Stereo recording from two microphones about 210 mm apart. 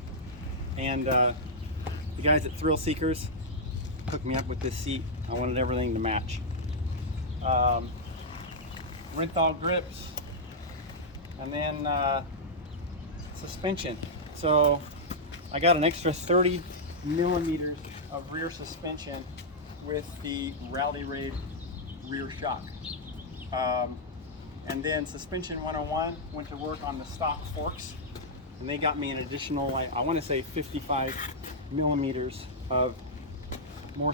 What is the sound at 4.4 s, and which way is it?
Speech, 30° right (ahead or behind).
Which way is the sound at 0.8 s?
30° right (ahead or behind).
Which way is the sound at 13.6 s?
25° right (ahead or behind).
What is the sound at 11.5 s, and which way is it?
Speech, 20° right (ahead or behind).